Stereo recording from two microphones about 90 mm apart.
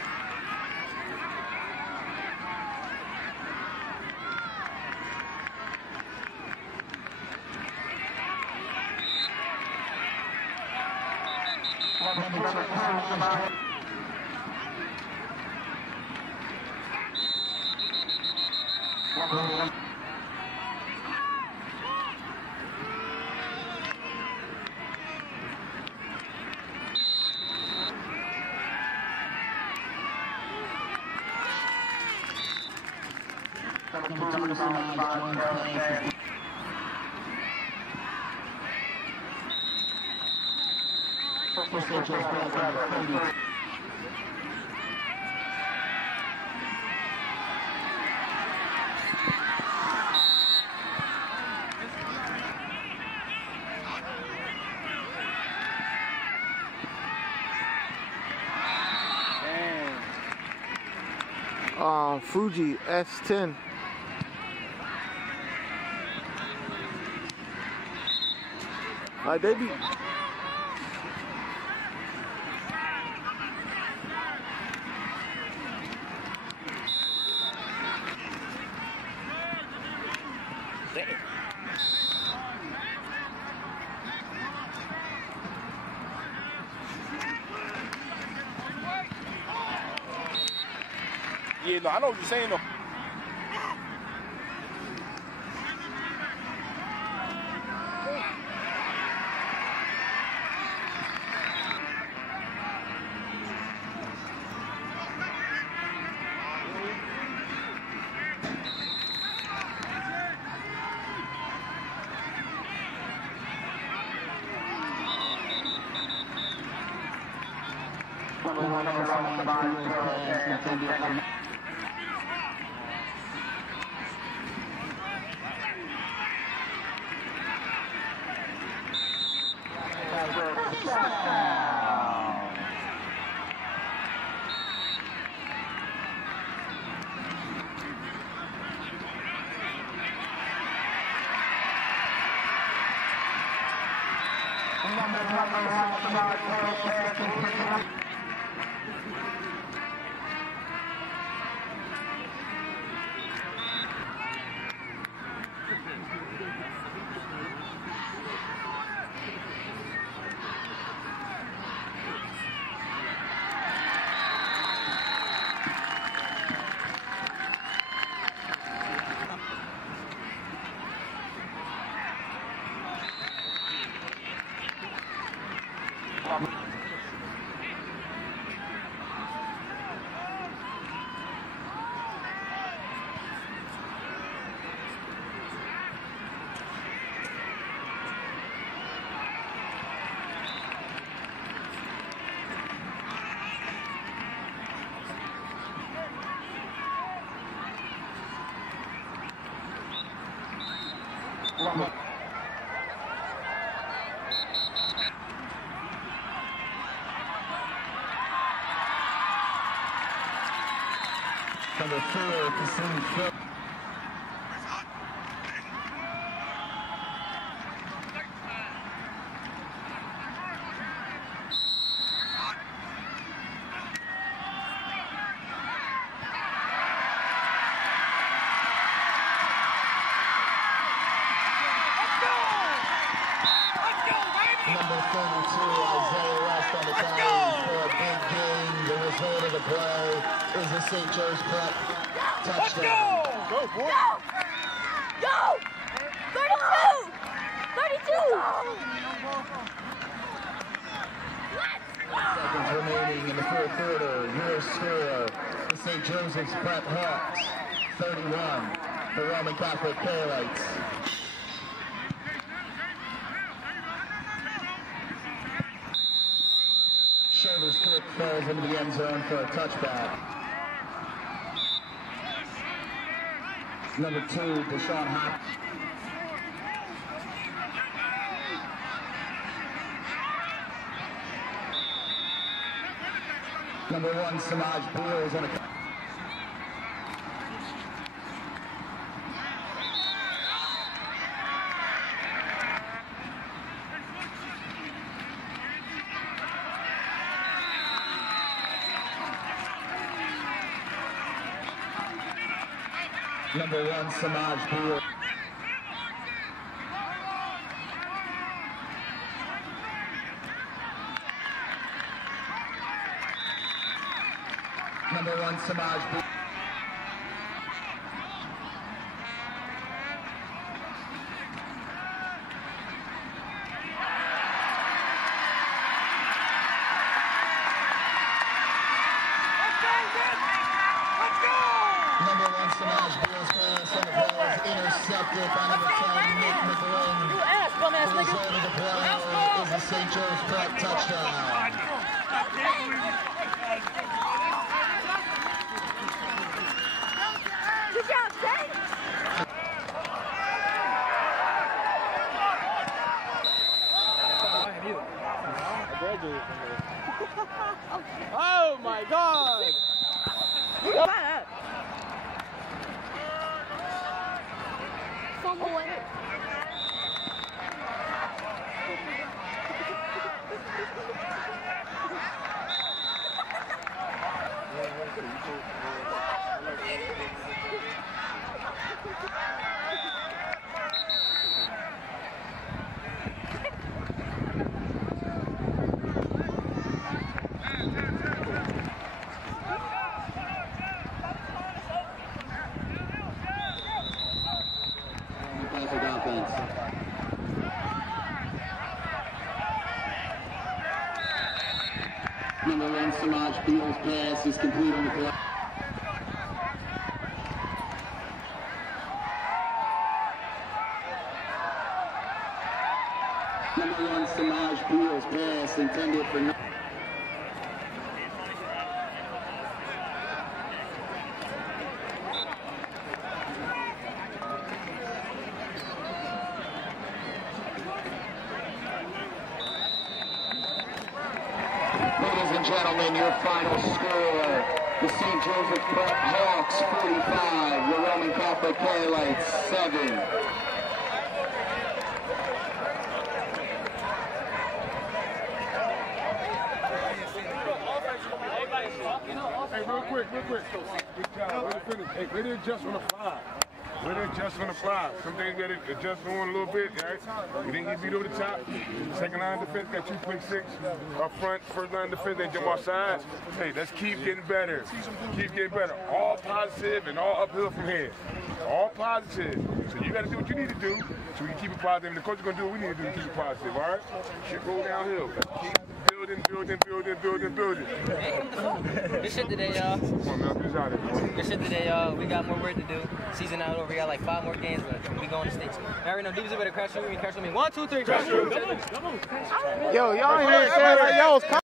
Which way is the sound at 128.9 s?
90° right.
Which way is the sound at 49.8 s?
25° right (ahead or behind).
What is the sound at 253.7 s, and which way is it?
Speech, 20° left (ahead or behind).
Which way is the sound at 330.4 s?
5° left (ahead or behind).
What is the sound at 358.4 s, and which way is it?
Speech, 85° right.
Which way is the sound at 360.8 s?
25° left (ahead or behind).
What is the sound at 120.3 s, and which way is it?
A man's voice, 20° left (ahead or behind).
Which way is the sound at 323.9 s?
15° left (ahead or behind).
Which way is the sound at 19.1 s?
60° right (ahead or behind).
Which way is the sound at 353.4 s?
15° left (ahead or behind).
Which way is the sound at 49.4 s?
45° right (ahead or behind).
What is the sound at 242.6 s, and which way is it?
Speech, 25° left (ahead or behind).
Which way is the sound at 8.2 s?
20° left (ahead or behind).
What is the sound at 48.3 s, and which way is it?
Run, 25° right (ahead or behind).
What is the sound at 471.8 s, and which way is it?
Speech, centre (ahead or behind).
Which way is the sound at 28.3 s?
20° left (ahead or behind).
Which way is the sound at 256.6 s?
25° left (ahead or behind).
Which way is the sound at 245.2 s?
5° right (ahead or behind).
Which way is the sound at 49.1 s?
50° right (ahead or behind).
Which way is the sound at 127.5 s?
20° left (ahead or behind).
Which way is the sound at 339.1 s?
25° left (ahead or behind).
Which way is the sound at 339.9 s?
15° right (ahead or behind).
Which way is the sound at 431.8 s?
20° left (ahead or behind).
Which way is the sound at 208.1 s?
15° left (ahead or behind).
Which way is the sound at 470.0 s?
5° right (ahead or behind).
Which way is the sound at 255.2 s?
20° left (ahead or behind).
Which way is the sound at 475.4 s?
60° right (ahead or behind).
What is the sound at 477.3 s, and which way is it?
Speech, 20° right (ahead or behind).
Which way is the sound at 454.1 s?
5° right (ahead or behind).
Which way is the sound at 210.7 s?
15° left (ahead or behind).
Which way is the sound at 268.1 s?
20° left (ahead or behind).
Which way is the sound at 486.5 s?
5° left (ahead or behind).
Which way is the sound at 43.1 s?
20° left (ahead or behind).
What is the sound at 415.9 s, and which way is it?
Run, 20° left (ahead or behind).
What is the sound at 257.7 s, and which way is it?
A man's voice, 20° left (ahead or behind).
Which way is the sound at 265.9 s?
20° right (ahead or behind).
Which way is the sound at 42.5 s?
15° left (ahead or behind).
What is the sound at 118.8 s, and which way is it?
A man's voice, 20° left (ahead or behind).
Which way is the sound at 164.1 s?
55° right (ahead or behind).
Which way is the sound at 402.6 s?
15° left (ahead or behind).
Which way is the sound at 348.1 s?
25° left (ahead or behind).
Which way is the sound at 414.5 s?
20° left (ahead or behind).